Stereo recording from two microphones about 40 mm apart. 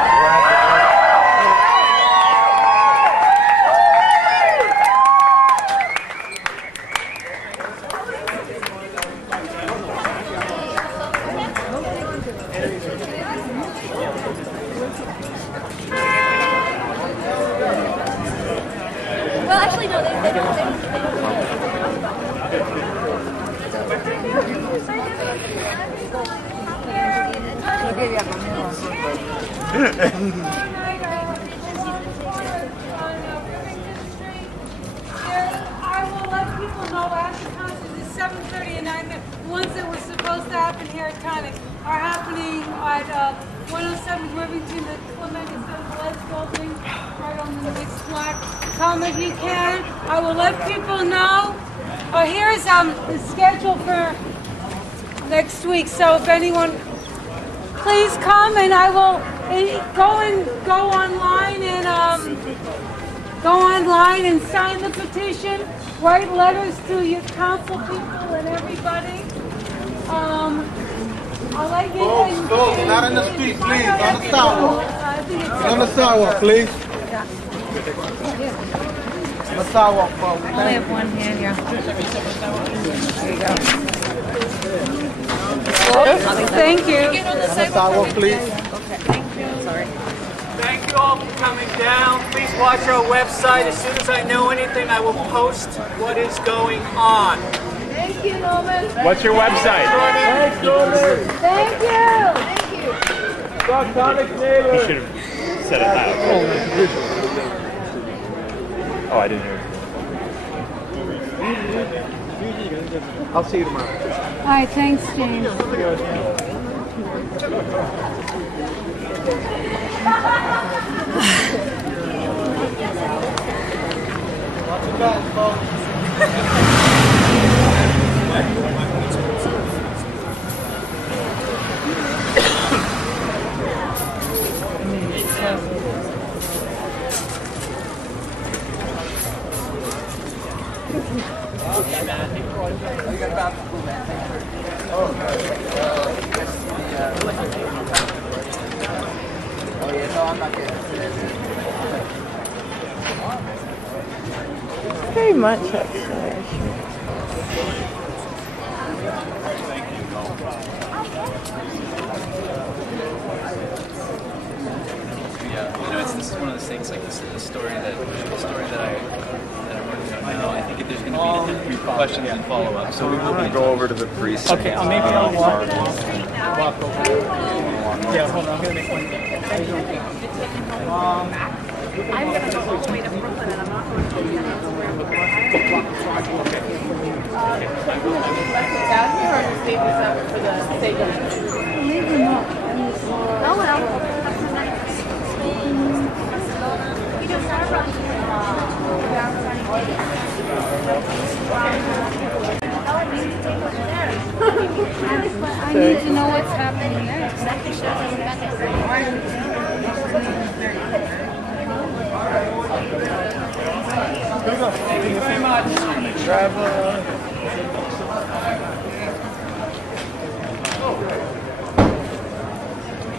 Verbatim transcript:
Come if you can. I will let people know. Oh, here's um the schedule for next week. So if anyone, please come, and I will go and go online and um go online and sign the petition. Write letters to your council people and everybody. Um, I'll let you. Folks, folks, not in the street, please. On the sidewalk. On the sidewalk, please. The sidewalk, folks. I only have one hand here. There you go. Oops, thank you. Get on the sidewalk, please. Okay, thank you. Sorry. Thank you all for coming down. Please watch our website. As soon as I know anything, I will post what is going on. Thank you, Norman. What's your website? Thanks, Norman. Thank you. Thank you. Doctonic Neighbor. You should have said it loud. Oh, I didn't hear it. I'll see you tomorrow. All right, thanks, James. Very much actually. Yeah, you know, it's, this is one of those things, like this is the story that the story that I that I'm working on now. I think there's going to be questions and follow up, so we will be go over to the precinct. Okay, uh, maybe I'll walk, walk over. Yeah, hold on, I'm going to make one thing. Um, I'm going to go all the way to Brooklyn, and I'm not going to go yet. Okay. Uh, so who would you left it down here, or just leave this up for the sake of it? Leave them up. Oh, well. We just started running here. I need to know what's happening next. Thank you very much. Travel.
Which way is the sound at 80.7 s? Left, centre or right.
Left.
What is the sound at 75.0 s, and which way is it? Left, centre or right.
Chatter, centre.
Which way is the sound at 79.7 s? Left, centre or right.
Right.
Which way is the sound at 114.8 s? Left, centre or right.
Right.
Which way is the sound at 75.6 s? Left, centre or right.
Right.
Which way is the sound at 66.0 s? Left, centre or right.
Right.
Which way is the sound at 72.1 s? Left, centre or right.
Right.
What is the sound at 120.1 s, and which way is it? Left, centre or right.
Speech, right.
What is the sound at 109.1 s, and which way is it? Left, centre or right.
A man's voice, left.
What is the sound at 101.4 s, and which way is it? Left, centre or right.
Speech, right.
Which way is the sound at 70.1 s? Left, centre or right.
Centre.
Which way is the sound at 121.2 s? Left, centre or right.
Centre.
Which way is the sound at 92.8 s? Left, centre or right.
Centre.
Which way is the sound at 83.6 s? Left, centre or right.
Left.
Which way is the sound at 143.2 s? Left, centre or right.
Centre.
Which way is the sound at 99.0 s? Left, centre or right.
Left.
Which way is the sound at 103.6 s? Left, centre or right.
Right.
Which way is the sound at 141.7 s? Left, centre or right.
Centre.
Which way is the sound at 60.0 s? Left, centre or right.
Centre.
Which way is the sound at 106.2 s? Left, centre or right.
Centre.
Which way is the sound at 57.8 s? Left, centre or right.
Centre.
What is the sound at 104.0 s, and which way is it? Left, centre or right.
Speech, right.